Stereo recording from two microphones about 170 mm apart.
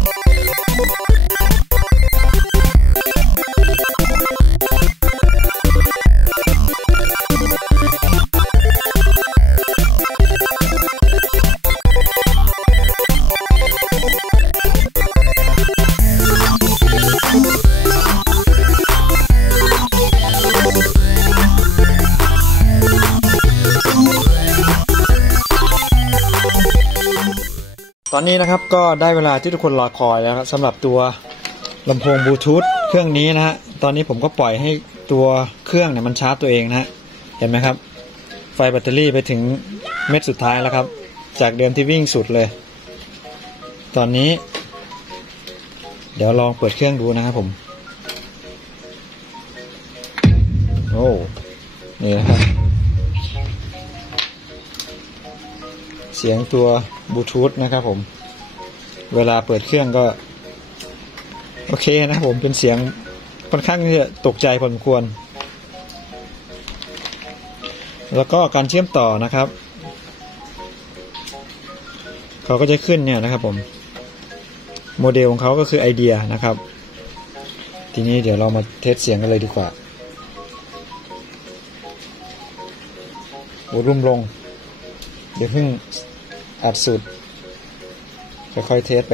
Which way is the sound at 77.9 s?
40° left (ahead or behind).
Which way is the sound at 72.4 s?
35° left (ahead or behind).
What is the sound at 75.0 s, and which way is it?
Speech, 35° left (ahead or behind).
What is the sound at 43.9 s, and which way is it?
Speech, 45° left (ahead or behind).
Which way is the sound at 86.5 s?
50° left (ahead or behind).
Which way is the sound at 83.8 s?
45° left (ahead or behind).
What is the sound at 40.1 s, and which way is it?
Speech, 35° left (ahead or behind).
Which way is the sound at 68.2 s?
40° left (ahead or behind).